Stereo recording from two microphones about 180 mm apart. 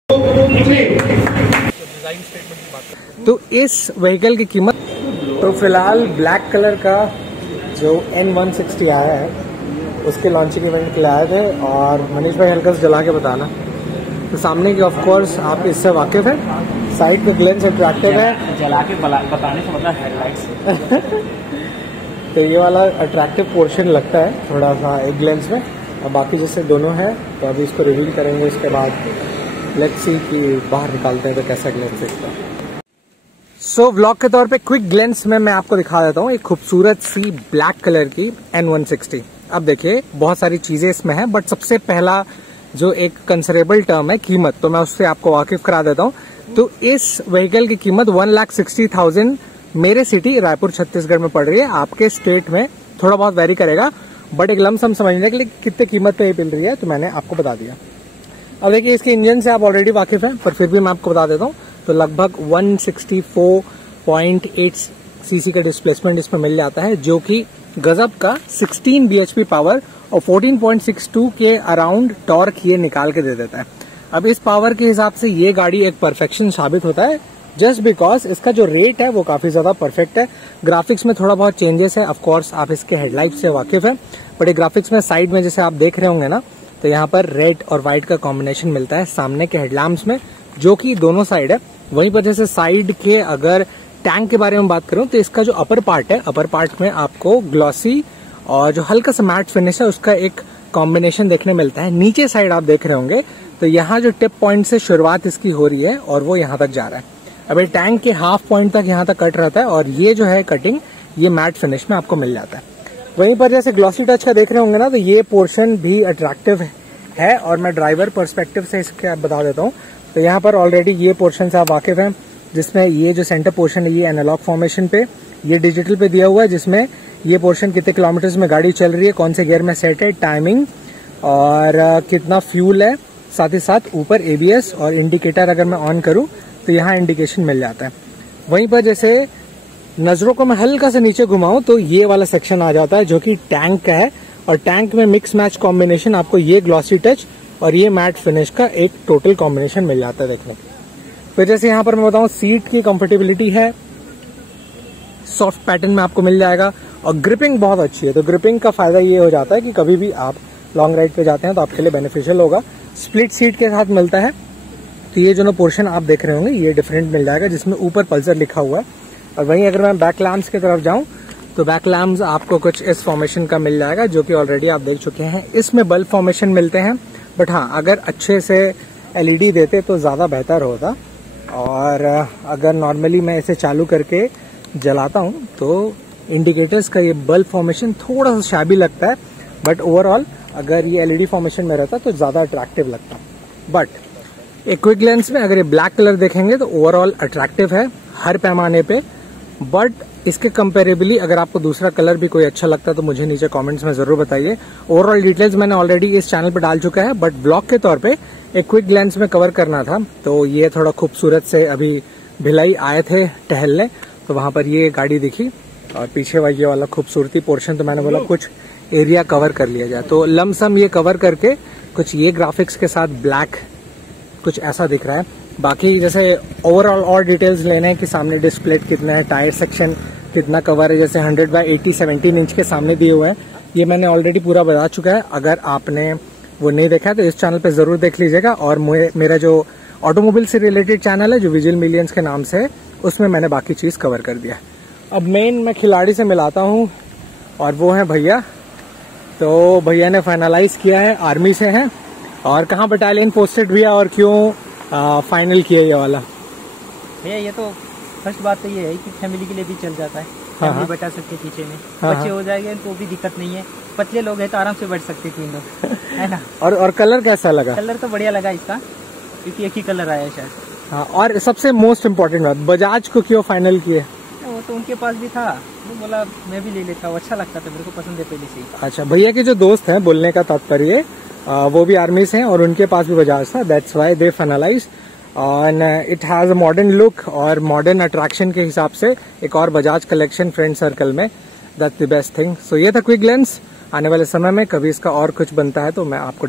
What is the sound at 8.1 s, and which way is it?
Speech, 25° left (ahead or behind).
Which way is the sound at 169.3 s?
5° left (ahead or behind).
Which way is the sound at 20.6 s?
25° left (ahead or behind).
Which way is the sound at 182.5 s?
15° left (ahead or behind).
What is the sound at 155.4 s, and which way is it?
Speech, 25° left (ahead or behind).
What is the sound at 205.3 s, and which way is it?
Speech, 25° left (ahead or behind).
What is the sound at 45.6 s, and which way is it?
Speech, 20° left (ahead or behind).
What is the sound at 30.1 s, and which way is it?
Speech, 25° left (ahead or behind).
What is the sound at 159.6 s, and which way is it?
Speech, 25° left (ahead or behind).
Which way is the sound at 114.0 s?
20° left (ahead or behind).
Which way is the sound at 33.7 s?
20° left (ahead or behind).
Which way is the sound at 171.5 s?
25° left (ahead or behind).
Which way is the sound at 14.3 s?
20° left (ahead or behind).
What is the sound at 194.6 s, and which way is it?
Speech, 20° left (ahead or behind).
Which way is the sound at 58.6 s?
25° left (ahead or behind).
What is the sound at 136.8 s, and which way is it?
Speech, 20° left (ahead or behind).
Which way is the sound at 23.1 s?
25° left (ahead or behind).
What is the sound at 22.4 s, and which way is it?
Speech, 25° left (ahead or behind).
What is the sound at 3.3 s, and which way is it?
Speech, 25° left (ahead or behind).